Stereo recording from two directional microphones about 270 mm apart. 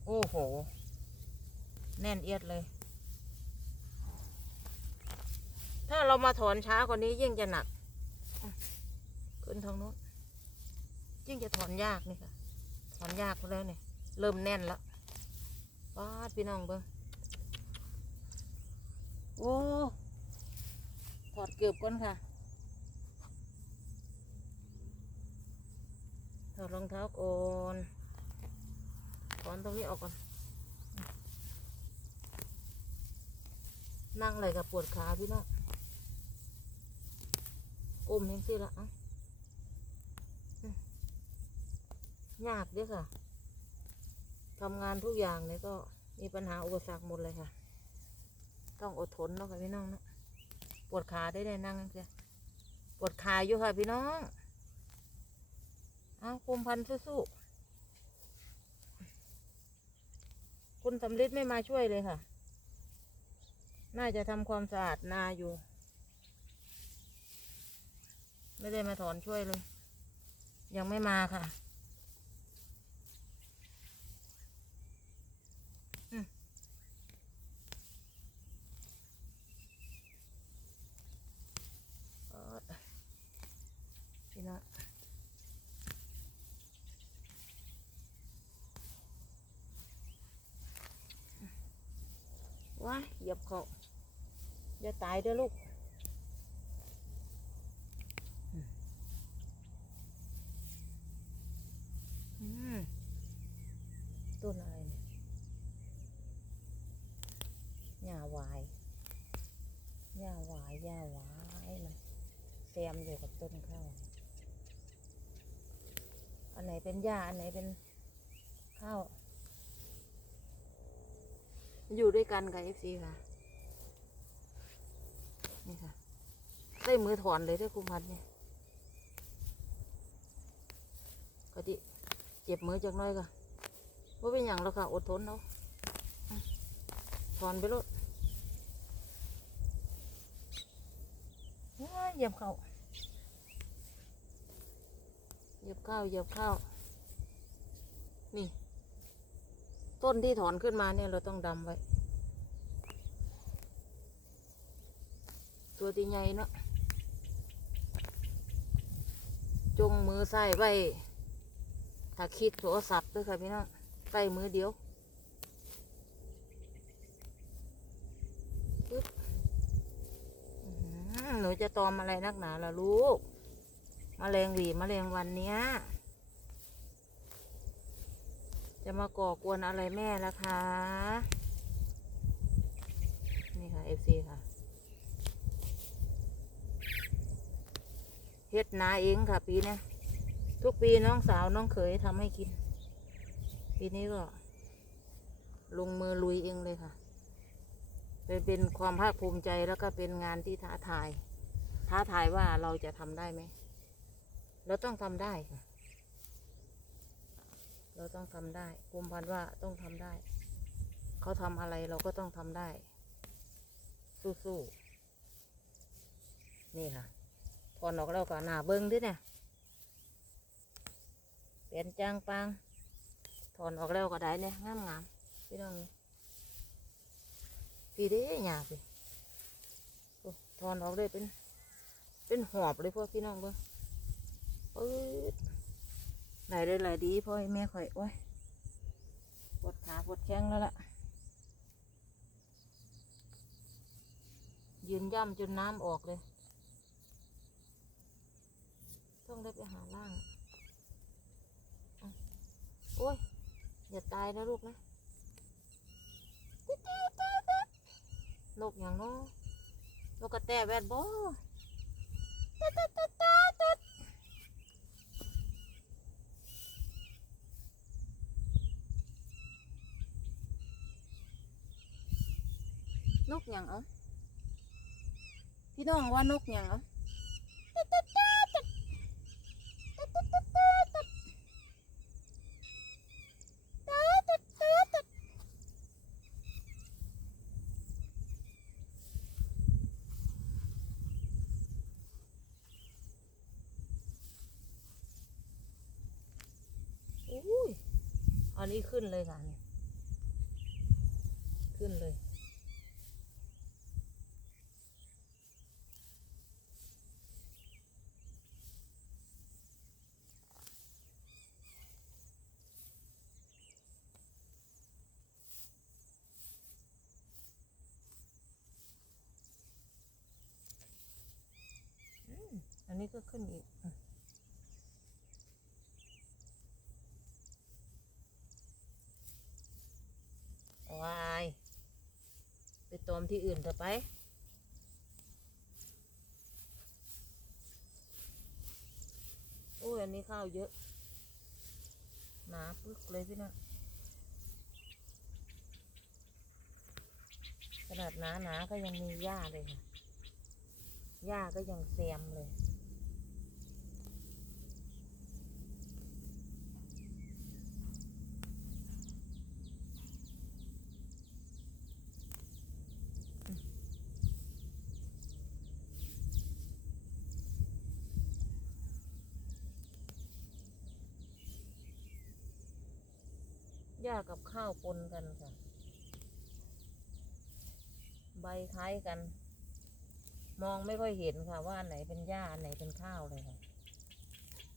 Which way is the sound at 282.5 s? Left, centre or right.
Centre.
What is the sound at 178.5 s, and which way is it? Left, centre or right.
Speech, centre.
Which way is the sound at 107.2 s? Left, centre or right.
Centre.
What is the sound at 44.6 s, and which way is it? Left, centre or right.
Speech, centre.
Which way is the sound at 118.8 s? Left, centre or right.
Centre.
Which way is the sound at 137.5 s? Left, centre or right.
Centre.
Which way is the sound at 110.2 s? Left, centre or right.
Centre.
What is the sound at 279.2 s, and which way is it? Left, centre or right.
Bird, right.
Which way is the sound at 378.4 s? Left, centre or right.
Centre.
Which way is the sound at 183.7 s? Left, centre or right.
Centre.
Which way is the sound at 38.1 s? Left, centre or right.
Centre.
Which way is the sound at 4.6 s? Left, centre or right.
Centre.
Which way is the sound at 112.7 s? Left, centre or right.
Centre.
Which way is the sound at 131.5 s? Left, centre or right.
Centre.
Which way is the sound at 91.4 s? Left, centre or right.
Centre.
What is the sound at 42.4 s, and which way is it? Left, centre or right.
Speech, centre.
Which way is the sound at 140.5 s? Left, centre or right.
Left.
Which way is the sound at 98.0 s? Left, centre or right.
Centre.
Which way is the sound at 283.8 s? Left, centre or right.
Centre.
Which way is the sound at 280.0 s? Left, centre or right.
Centre.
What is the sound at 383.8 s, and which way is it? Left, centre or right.
Bird, centre.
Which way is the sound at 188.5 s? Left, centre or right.
Centre.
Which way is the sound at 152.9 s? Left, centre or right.
Centre.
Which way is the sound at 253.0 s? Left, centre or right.
Centre.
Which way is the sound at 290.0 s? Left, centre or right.
Centre.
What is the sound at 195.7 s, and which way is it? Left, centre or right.
Speech, centre.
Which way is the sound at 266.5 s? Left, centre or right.
Left.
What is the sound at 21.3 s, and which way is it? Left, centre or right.
Speech, centre.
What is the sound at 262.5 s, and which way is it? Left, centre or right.
Music, centre.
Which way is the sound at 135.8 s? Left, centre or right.
Centre.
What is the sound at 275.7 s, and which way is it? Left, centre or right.
Speech, centre.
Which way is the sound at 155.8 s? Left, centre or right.
Centre.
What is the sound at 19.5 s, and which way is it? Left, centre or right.
Speech, centre.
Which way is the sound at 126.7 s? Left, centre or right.
Centre.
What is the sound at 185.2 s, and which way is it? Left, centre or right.
Walk, centre.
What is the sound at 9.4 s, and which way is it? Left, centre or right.
Speech, centre.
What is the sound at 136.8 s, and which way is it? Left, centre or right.
Walk, centre.